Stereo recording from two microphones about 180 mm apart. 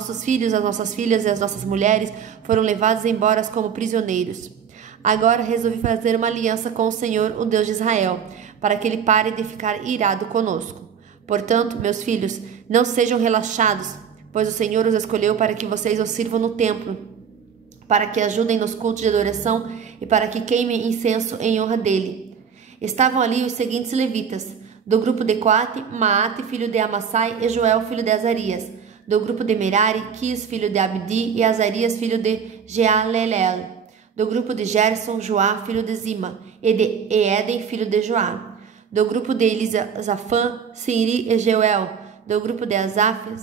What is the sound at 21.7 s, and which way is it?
A woman's voice, 40° right (ahead or behind).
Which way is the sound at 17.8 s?
40° right (ahead or behind).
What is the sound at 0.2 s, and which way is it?
A woman's voice, 45° right (ahead or behind).